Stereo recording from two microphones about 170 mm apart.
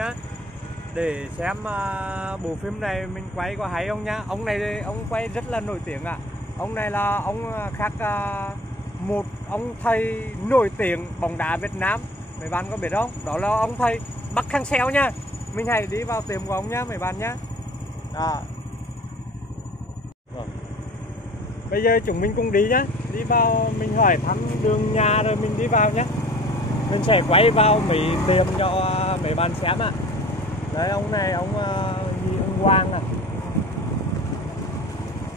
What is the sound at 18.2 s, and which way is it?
Speech, 25° left (ahead or behind).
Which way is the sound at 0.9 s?
5° right (ahead or behind).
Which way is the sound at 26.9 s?
30° left (ahead or behind).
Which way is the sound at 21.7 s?
60° left (ahead or behind).